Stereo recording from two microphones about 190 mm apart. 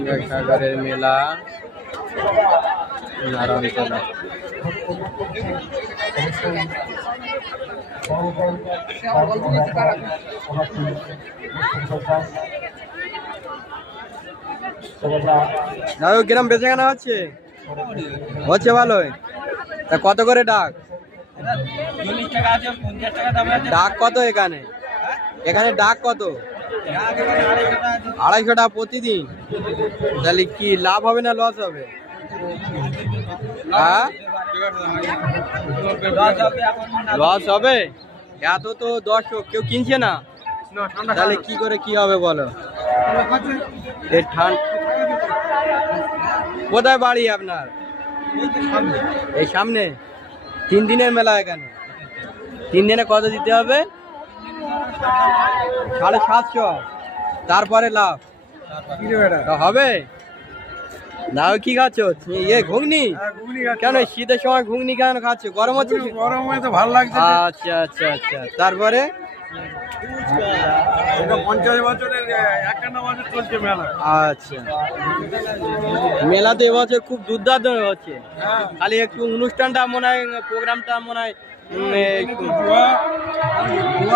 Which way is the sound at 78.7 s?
5° right (ahead or behind).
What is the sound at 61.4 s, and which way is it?
A man's voice, 5° right (ahead or behind).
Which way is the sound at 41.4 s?
20° right (ahead or behind).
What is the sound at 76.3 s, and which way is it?
Speech, 25° right (ahead or behind).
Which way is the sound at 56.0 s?
10° right (ahead or behind).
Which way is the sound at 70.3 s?
70° right (ahead or behind).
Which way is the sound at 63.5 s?
5° right (ahead or behind).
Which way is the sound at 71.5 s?
15° left (ahead or behind).